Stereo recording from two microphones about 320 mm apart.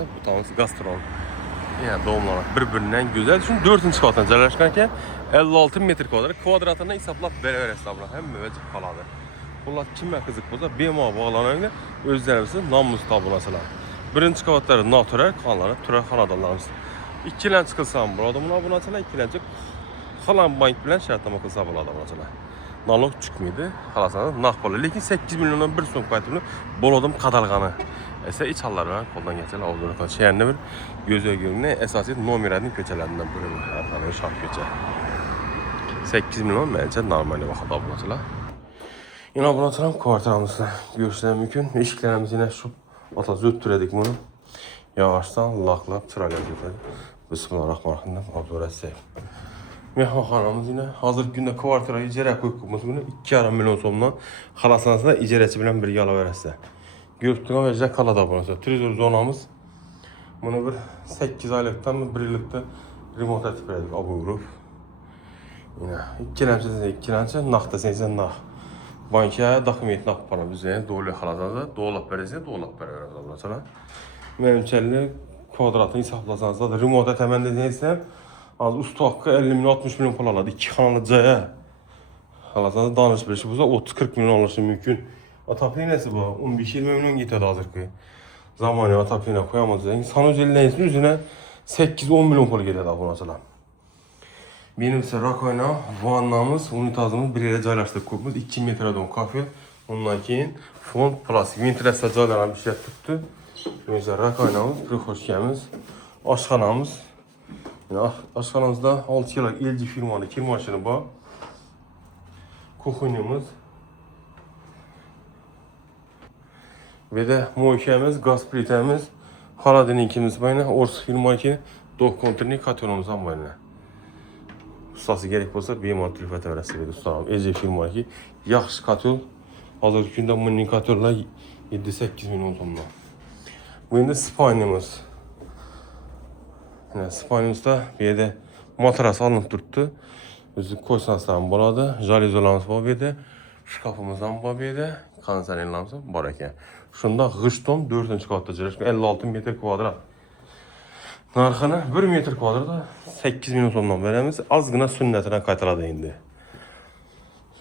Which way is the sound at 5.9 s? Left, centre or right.
Right.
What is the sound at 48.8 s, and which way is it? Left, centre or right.
Speech, centre.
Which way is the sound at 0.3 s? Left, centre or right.
Right.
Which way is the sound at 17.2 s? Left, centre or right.
Centre.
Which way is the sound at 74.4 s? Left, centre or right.
Right.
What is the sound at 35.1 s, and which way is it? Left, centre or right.
Vehicle, right.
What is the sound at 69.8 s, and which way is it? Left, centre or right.
Speech, centre.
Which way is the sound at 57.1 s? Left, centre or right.
Centre.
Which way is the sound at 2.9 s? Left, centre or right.
Centre.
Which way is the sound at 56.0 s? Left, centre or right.
Right.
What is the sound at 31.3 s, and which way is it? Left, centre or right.
Speech, right.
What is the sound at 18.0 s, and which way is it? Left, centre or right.
Speech, right.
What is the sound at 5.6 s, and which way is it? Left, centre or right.
Speech, right.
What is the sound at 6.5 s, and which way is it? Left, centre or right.
Speech, centre.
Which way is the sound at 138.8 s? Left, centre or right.
Centre.